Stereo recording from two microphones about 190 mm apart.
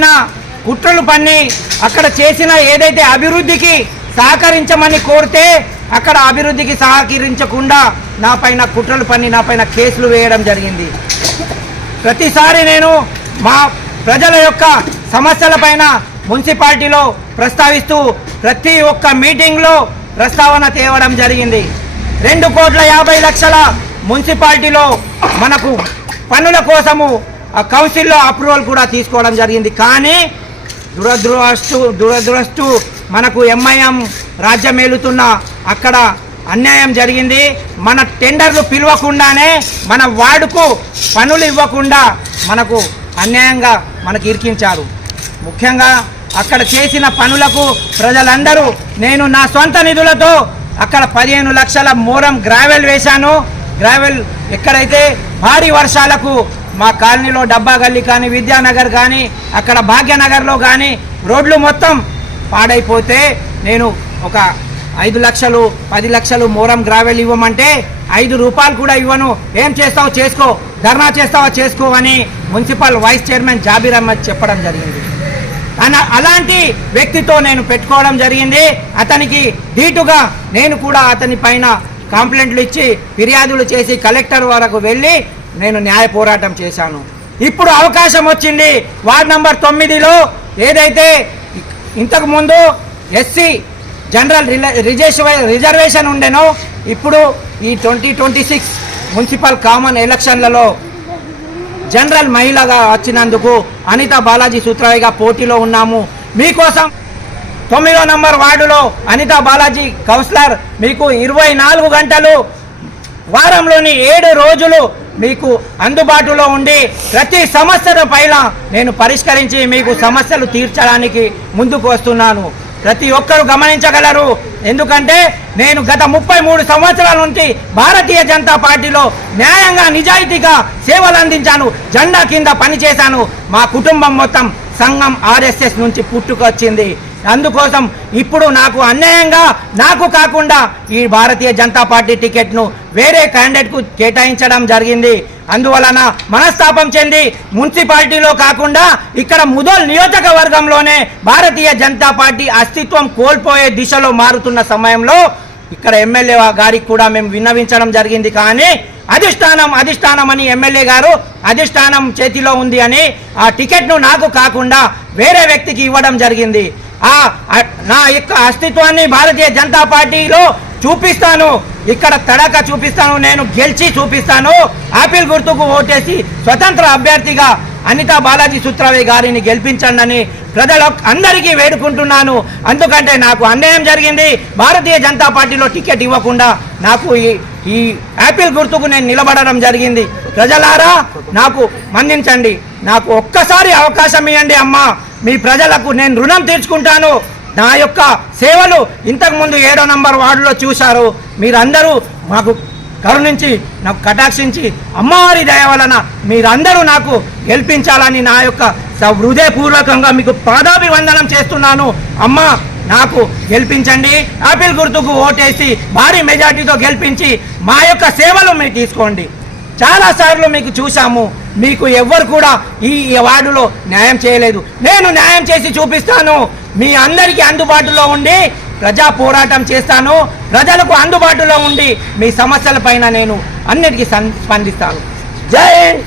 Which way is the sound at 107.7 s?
5° left (ahead or behind).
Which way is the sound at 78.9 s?
20° left (ahead or behind).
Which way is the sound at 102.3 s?
15° left (ahead or behind).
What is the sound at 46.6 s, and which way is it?
A man's voice, centre (ahead or behind).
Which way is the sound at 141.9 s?
10° left (ahead or behind).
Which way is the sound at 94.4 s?
15° left (ahead or behind).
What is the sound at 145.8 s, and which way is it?
A man's voice, 20° left (ahead or behind).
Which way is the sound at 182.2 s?
10° left (ahead or behind).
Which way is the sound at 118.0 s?
10° left (ahead or behind).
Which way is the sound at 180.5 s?
20° left (ahead or behind).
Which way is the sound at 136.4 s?
10° left (ahead or behind).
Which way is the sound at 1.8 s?
15° left (ahead or behind).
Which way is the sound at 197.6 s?
10° left (ahead or behind).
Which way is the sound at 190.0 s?
10° left (ahead or behind).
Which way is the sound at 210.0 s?
20° left (ahead or behind).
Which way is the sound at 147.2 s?
10° left (ahead or behind).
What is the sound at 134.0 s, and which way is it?
A man's voice, 10° left (ahead or behind).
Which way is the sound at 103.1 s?
5° left (ahead or behind).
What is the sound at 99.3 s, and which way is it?
A man's voice, 25° left (ahead or behind).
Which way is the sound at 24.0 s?
10° left (ahead or behind).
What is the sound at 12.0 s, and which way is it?
A man's voice, 15° left (ahead or behind).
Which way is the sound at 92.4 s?
10° left (ahead or behind).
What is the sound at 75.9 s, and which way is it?
A man's voice, 20° left (ahead or behind).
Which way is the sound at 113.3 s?
10° left (ahead or behind).